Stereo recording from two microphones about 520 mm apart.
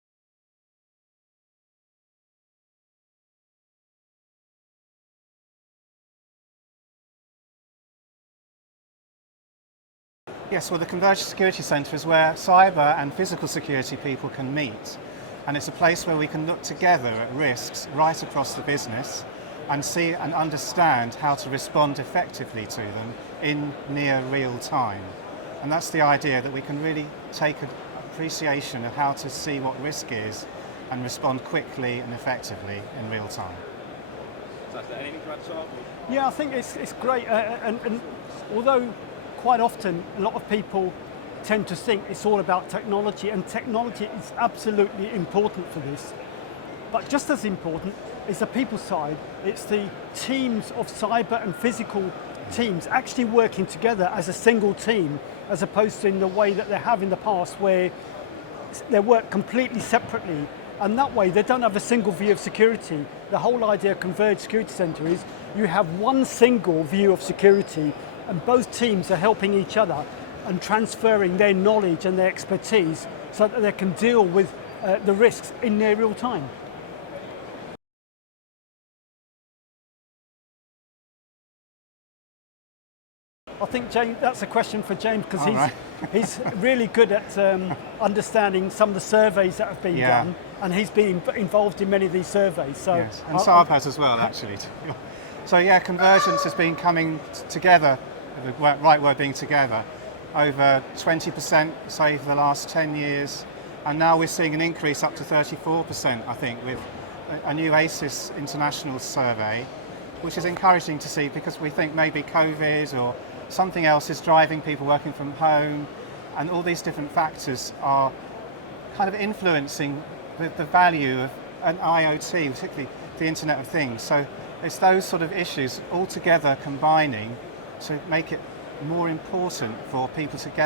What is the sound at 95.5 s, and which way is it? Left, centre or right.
Speech, right.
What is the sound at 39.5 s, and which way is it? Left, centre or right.
Speech, left.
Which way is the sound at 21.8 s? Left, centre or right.
Right.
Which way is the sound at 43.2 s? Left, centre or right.
Left.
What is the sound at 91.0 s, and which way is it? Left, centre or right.
Speech, left.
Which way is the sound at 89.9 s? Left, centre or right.
Right.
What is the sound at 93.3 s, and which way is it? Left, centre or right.
Speech, right.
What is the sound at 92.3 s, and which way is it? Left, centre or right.
Speech, left.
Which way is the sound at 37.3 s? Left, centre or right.
Left.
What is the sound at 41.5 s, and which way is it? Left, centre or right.
Speech, left.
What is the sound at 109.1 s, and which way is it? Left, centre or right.
Speech, right.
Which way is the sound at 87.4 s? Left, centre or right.
Left.